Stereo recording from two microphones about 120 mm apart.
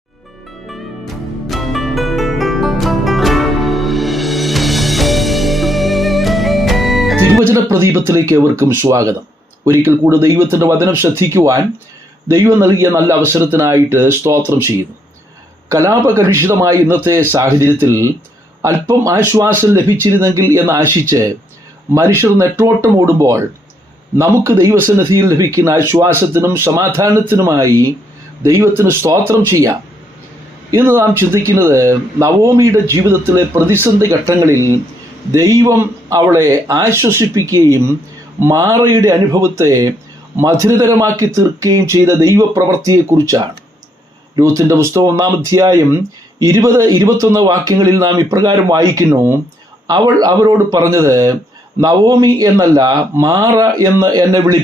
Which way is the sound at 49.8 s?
35° right (ahead or behind).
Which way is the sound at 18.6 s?
20° right (ahead or behind).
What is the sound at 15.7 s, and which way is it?
A man's voice, 25° right (ahead or behind).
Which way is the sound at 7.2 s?
25° right (ahead or behind).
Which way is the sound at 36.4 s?
30° right (ahead or behind).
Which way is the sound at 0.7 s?
Centre (ahead or behind).